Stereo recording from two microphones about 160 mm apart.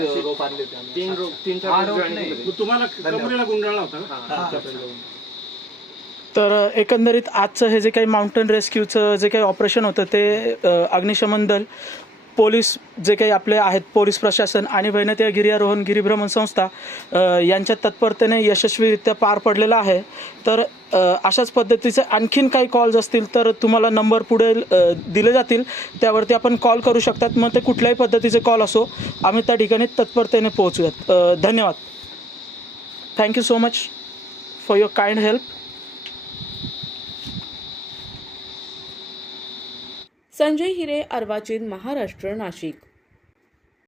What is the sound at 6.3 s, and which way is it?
Speech, 20° left (ahead or behind).